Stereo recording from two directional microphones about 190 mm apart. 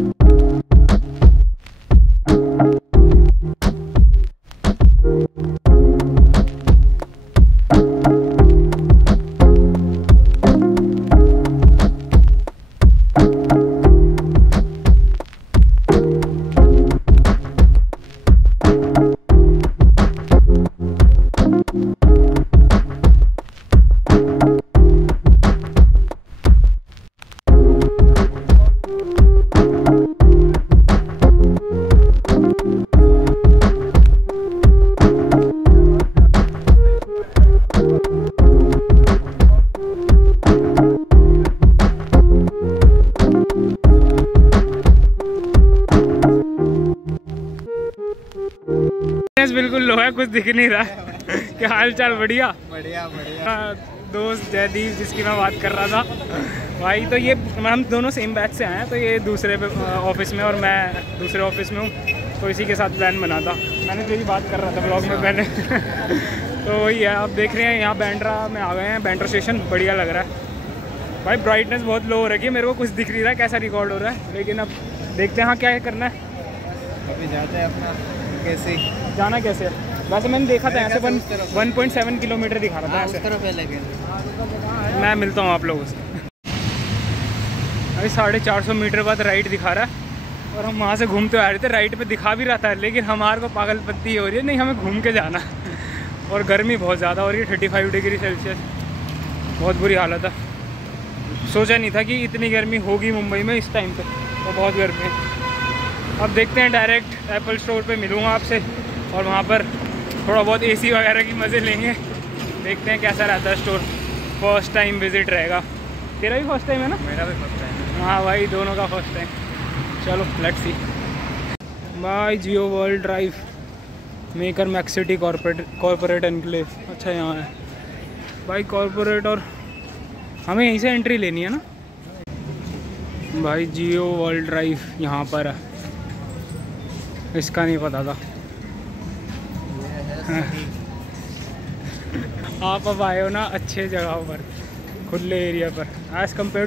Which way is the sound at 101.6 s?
Centre (ahead or behind).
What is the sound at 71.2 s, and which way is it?
Speech, 5° left (ahead or behind).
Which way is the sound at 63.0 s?
5° left (ahead or behind).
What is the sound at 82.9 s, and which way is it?
Speech, 50° right (ahead or behind).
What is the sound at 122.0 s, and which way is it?
Speech, centre (ahead or behind).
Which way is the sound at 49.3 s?
Centre (ahead or behind).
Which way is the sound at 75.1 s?
15° right (ahead or behind).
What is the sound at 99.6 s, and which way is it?
Speech, centre (ahead or behind).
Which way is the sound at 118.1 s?
Centre (ahead or behind).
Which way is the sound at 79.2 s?
15° right (ahead or behind).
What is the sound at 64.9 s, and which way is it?
Speech, centre (ahead or behind).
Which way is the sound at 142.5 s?
Centre (ahead or behind).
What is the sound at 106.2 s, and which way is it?
Speech, 5° left (ahead or behind).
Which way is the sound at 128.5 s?
15° right (ahead or behind).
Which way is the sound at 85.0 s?
Centre (ahead or behind).